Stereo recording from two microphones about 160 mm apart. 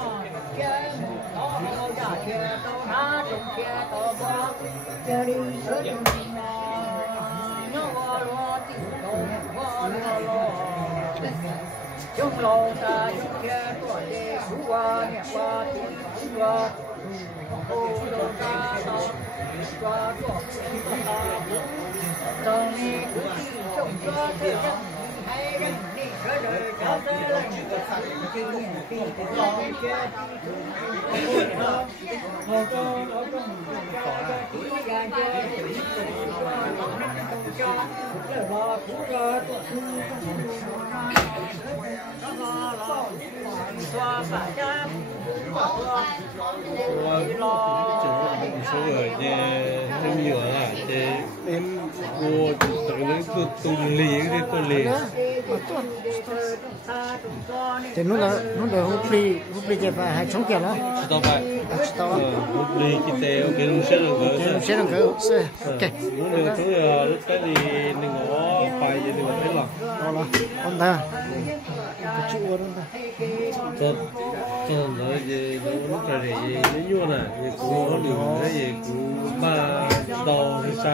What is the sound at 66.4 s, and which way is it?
Speech, 70° left (ahead or behind).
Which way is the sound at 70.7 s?
15° right (ahead or behind).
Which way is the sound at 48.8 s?
90° left.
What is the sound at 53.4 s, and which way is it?
Speech, 80° left.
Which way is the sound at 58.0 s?
5° left (ahead or behind).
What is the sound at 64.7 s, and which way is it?
Speech, centre (ahead or behind).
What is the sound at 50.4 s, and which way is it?
Speech, 80° left.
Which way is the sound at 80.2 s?
70° left (ahead or behind).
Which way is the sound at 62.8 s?
75° left (ahead or behind).